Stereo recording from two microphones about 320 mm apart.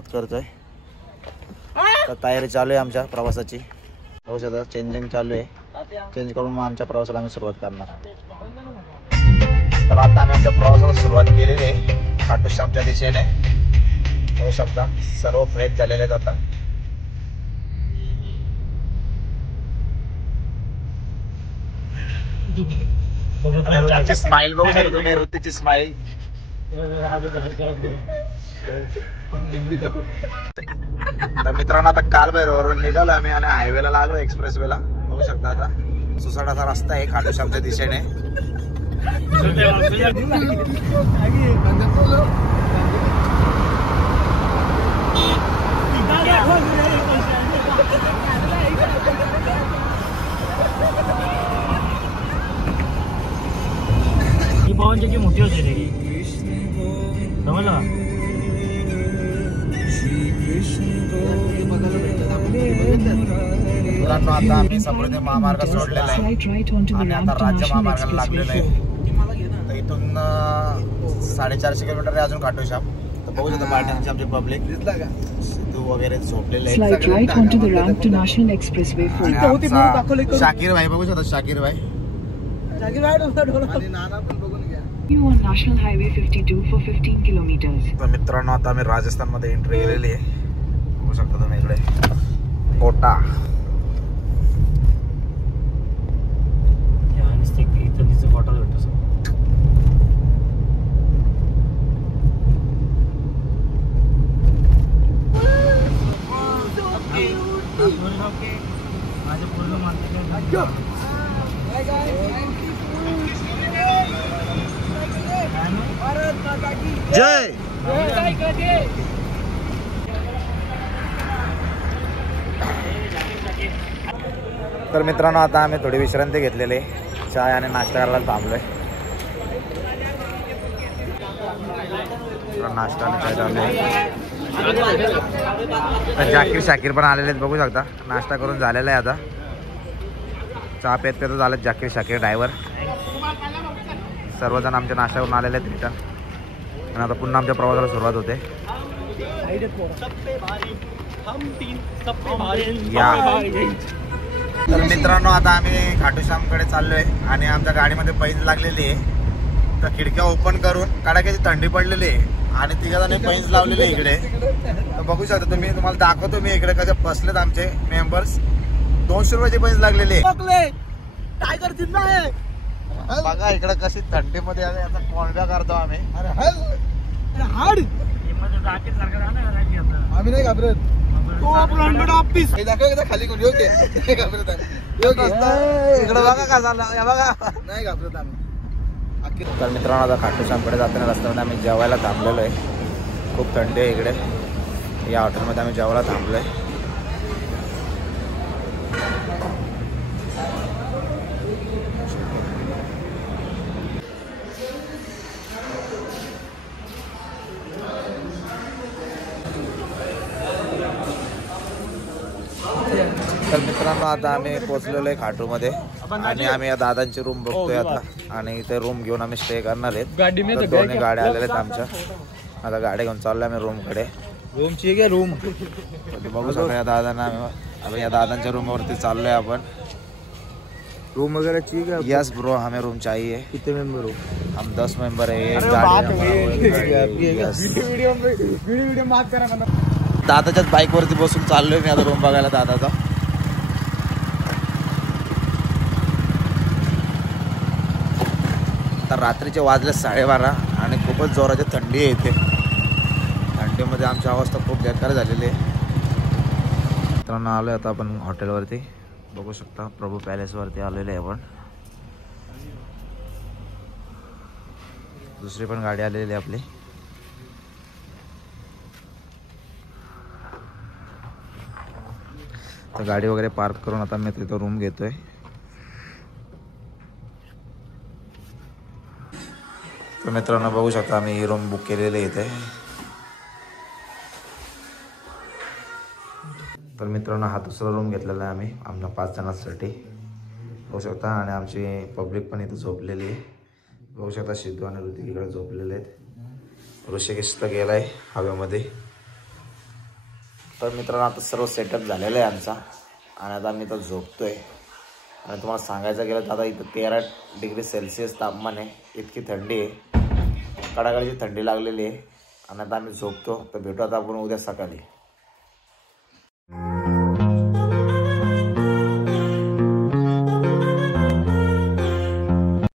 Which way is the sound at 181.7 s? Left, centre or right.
Centre.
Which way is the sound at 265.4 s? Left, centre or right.
Centre.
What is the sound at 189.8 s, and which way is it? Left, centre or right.
Speech, centre.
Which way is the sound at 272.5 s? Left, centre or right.
Centre.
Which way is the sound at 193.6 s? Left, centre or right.
Centre.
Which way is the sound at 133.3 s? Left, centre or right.
Centre.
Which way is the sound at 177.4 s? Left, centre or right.
Centre.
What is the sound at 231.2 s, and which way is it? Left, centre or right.
Speech, centre.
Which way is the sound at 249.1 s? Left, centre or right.
Centre.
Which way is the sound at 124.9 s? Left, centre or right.
Centre.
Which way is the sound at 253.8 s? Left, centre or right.
Centre.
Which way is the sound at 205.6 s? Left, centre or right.
Centre.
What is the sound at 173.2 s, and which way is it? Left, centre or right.
Speech, centre.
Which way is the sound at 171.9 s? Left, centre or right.
Centre.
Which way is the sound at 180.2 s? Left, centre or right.
Centre.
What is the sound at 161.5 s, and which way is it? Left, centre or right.
Speech, centre.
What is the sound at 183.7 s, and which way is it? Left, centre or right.
Speech, left.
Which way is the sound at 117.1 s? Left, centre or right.
Centre.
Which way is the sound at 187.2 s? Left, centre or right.
Centre.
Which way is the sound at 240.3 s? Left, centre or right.
Centre.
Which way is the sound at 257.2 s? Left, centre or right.
Centre.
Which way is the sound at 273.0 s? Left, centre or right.
Centre.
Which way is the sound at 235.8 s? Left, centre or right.
Left.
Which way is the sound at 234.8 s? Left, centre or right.
Centre.